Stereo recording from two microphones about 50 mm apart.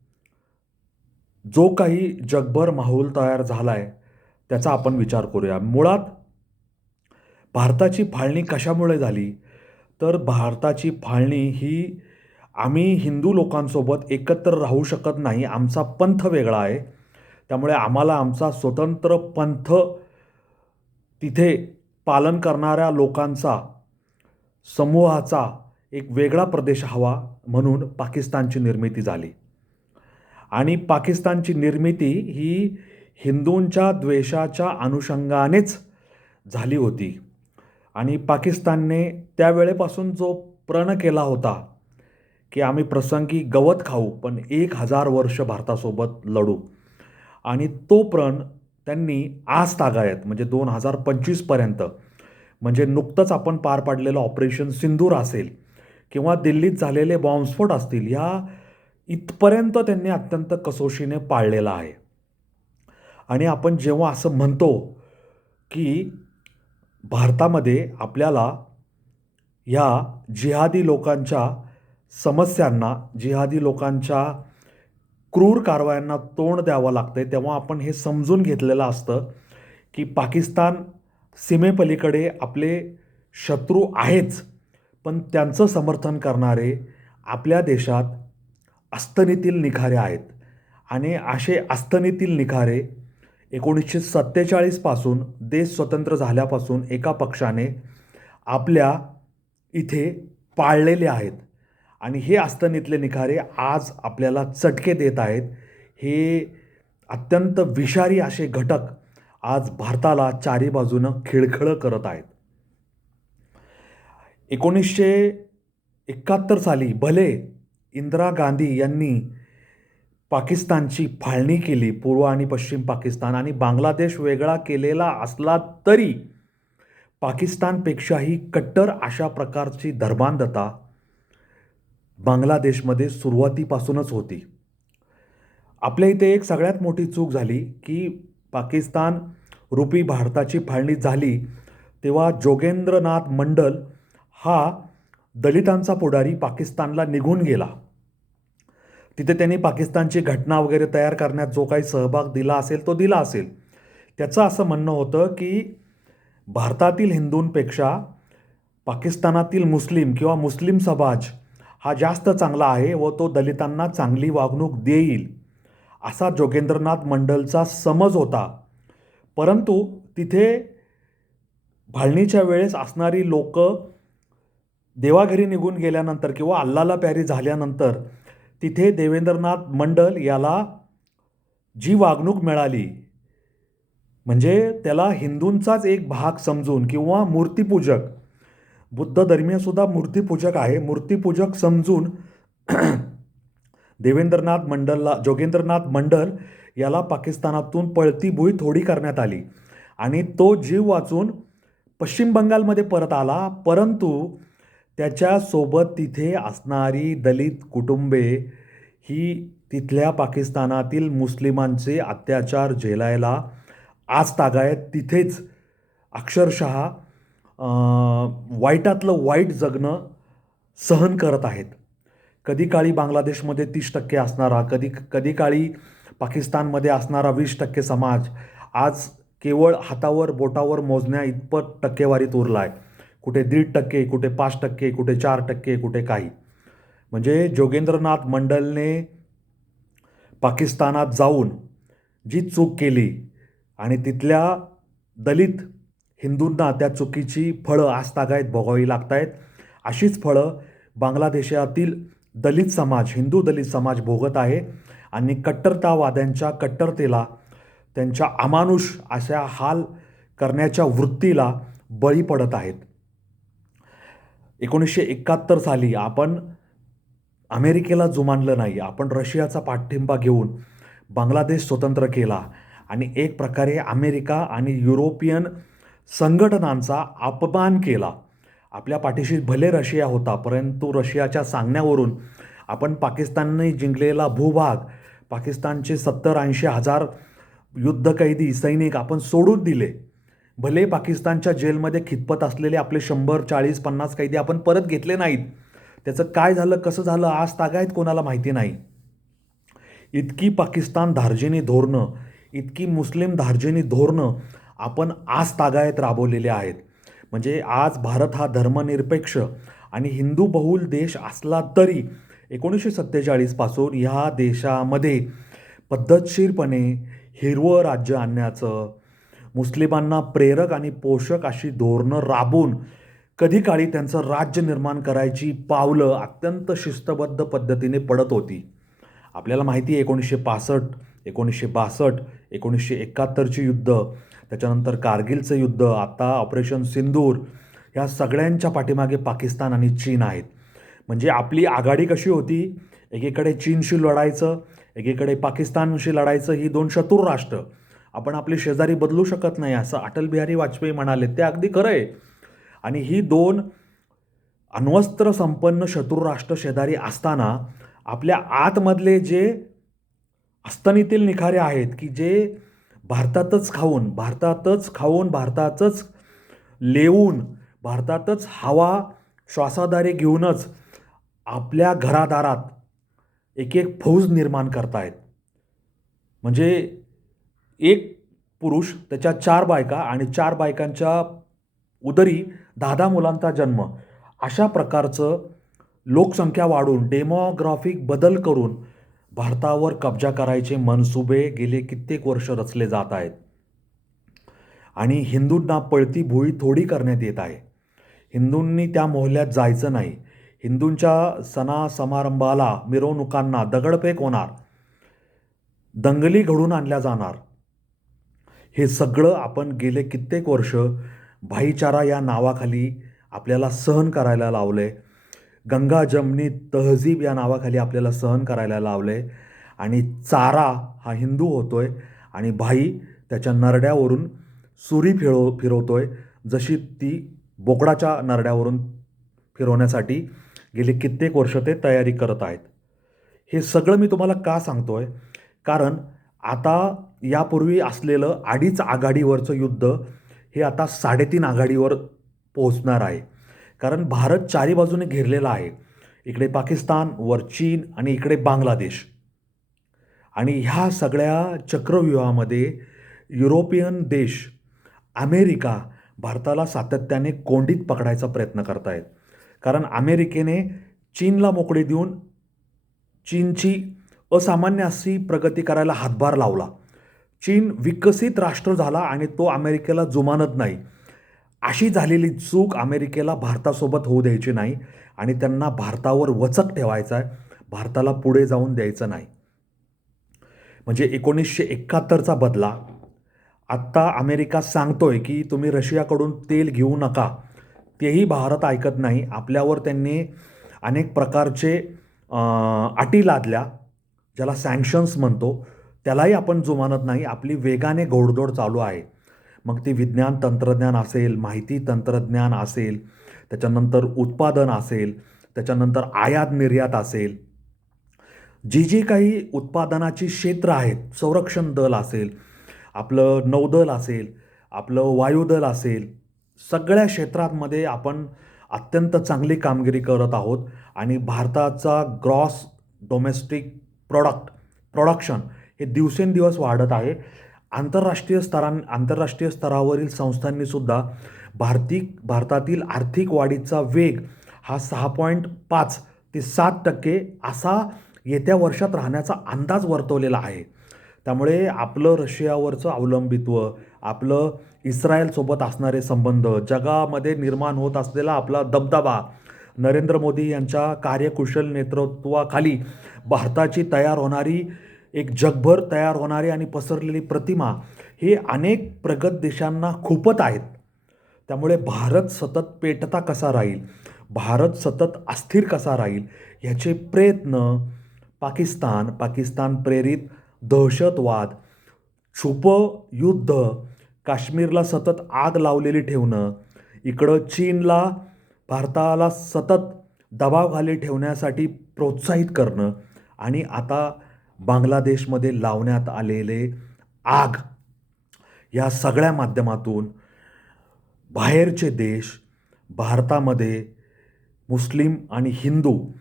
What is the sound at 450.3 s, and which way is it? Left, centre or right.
Speech, right.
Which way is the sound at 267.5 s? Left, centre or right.
Right.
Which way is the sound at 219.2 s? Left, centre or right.
Right.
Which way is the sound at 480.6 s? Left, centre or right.
Right.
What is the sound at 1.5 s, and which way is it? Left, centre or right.
Speech, right.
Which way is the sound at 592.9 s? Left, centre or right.
Right.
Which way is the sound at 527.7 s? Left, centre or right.
Right.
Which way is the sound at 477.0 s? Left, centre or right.
Right.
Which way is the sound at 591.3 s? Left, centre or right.
Right.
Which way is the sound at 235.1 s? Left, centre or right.
Right.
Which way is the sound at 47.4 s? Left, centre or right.
Right.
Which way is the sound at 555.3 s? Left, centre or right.
Right.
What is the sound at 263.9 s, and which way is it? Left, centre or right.
Speech, right.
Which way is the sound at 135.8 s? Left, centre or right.
Right.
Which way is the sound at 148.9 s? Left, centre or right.
Right.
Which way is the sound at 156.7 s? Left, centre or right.
Right.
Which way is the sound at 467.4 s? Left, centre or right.
Right.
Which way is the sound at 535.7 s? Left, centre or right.
Right.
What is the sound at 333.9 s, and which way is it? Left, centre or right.
A man's voice, right.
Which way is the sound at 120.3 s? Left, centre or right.
Right.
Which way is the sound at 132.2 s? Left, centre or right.
Right.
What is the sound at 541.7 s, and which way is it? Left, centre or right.
Speech, centre.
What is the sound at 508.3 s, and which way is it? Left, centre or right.
Speech, right.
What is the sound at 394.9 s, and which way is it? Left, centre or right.
Speech, right.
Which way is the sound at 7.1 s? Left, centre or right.
Right.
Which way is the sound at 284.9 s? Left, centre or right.
Right.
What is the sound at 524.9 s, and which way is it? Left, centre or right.
A man's voice, right.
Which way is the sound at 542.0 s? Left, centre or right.
Right.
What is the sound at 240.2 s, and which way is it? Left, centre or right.
Speech, right.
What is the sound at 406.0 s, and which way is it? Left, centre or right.
A man's voice, right.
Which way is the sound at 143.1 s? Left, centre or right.
Right.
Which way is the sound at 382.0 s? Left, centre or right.
Right.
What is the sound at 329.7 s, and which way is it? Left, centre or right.
A man's voice, right.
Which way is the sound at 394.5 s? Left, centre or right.
Right.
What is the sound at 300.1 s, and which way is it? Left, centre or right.
Speech, right.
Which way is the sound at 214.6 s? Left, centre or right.
Right.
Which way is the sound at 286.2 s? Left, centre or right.
Right.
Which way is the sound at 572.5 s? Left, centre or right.
Right.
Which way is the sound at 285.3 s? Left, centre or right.
Right.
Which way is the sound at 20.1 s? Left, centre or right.
Right.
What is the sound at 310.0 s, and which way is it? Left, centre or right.
A man's voice, right.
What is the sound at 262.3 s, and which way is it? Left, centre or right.
A man's voice, right.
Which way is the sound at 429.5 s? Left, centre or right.
Right.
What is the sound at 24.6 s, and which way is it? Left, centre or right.
Speech, right.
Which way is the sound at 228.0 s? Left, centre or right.
Right.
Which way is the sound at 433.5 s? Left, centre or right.
Right.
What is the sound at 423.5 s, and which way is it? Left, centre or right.
A man's voice, right.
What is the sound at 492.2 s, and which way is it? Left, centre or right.
A man's voice, right.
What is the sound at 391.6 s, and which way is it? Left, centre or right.
Speech, right.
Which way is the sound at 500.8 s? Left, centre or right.
Right.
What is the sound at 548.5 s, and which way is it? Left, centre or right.
A man's voice, right.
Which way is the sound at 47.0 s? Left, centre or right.
Right.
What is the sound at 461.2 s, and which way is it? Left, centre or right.
Speech, right.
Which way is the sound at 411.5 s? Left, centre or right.
Right.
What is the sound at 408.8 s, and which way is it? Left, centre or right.
A man's voice, right.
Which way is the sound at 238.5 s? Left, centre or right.
Right.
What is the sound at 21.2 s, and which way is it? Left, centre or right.
Speech, right.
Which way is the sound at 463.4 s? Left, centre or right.
Right.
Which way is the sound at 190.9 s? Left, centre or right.
Right.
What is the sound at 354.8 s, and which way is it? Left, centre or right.
A man's voice, right.